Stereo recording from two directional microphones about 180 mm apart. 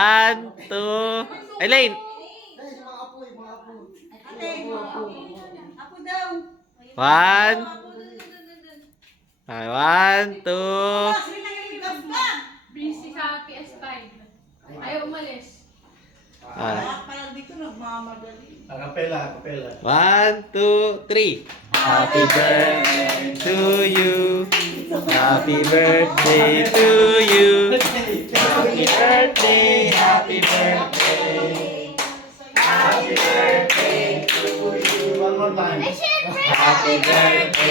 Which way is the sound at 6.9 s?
5° right (ahead or behind).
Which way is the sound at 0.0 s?
5° right (ahead or behind).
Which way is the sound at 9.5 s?
5° right (ahead or behind).